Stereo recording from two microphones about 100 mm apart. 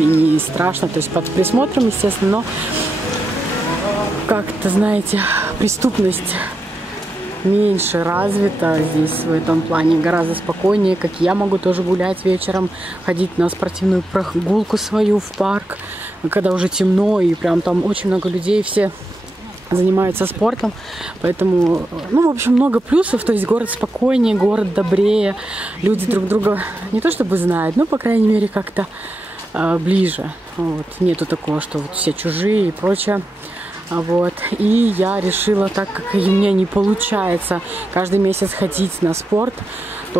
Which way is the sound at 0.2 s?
20° right (ahead or behind).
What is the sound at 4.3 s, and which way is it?
Speech, 20° right (ahead or behind).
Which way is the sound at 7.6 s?
25° right (ahead or behind).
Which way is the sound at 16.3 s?
15° right (ahead or behind).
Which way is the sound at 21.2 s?
25° right (ahead or behind).